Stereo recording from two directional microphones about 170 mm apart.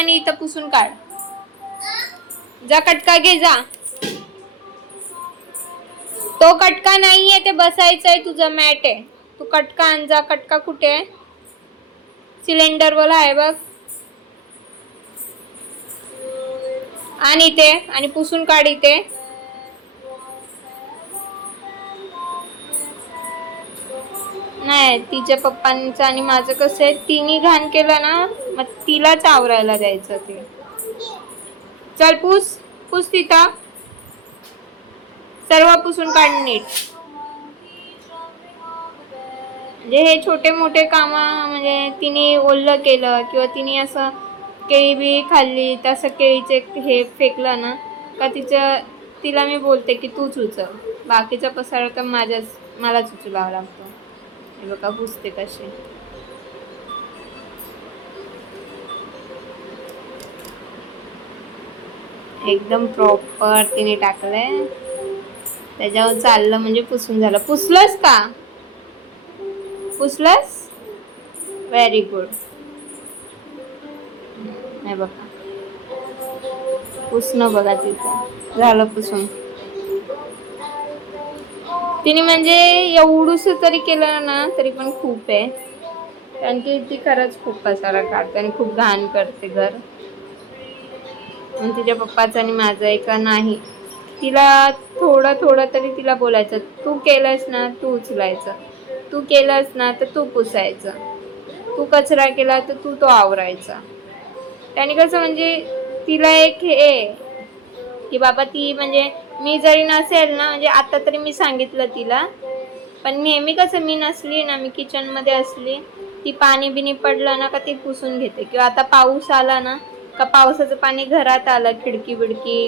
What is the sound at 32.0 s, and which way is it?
A woman's voice, 40° right (ahead or behind).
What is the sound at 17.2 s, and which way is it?
A woman's voice, 30° right (ahead or behind).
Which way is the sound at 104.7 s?
30° right (ahead or behind).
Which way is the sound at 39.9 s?
40° right (ahead or behind).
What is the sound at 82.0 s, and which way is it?
A woman's voice, 30° right (ahead or behind).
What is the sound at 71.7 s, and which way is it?
Speech, 35° right (ahead or behind).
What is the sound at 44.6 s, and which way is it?
A woman's voice, 40° right (ahead or behind).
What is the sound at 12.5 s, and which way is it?
A woman's voice, 25° right (ahead or behind).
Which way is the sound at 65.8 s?
40° right (ahead or behind).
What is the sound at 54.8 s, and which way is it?
A woman's voice, 40° right (ahead or behind).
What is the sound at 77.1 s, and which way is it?
Speech, 35° right (ahead or behind).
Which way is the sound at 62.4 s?
40° right (ahead or behind).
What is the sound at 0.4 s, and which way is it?
A woman's voice, 25° right (ahead or behind).